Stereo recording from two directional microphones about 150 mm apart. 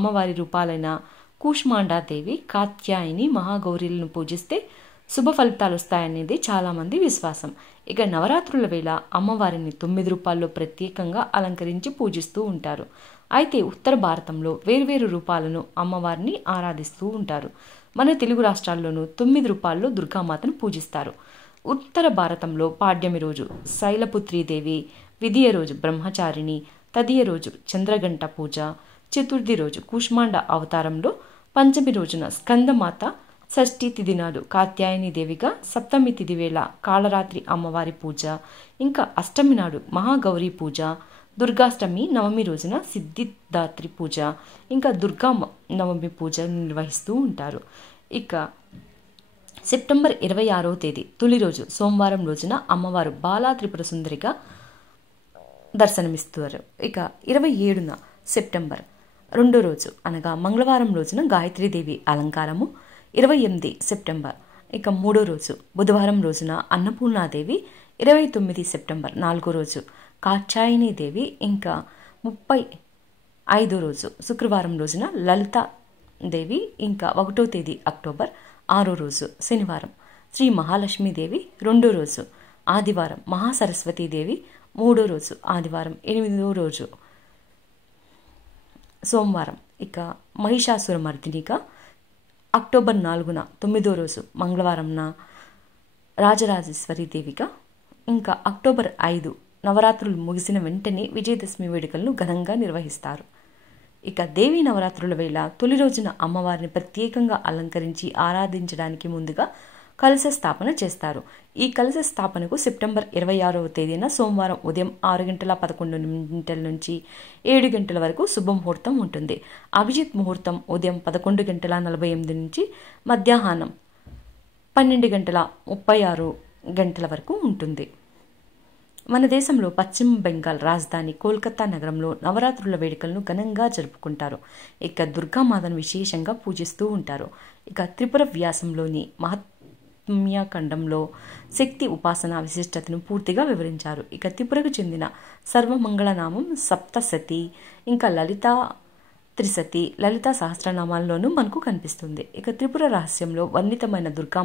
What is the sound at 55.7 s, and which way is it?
Speech, 10° left (ahead or behind).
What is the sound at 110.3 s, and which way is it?
A woman's voice, 15° left (ahead or behind).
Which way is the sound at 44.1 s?
10° left (ahead or behind).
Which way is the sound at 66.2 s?
15° left (ahead or behind).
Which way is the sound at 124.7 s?
10° left (ahead or behind).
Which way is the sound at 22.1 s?
10° left (ahead or behind).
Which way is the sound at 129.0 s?
15° left (ahead or behind).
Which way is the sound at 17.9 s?
10° left (ahead or behind).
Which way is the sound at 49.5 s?
10° left (ahead or behind).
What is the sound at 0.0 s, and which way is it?
A woman's voice, 5° left (ahead or behind).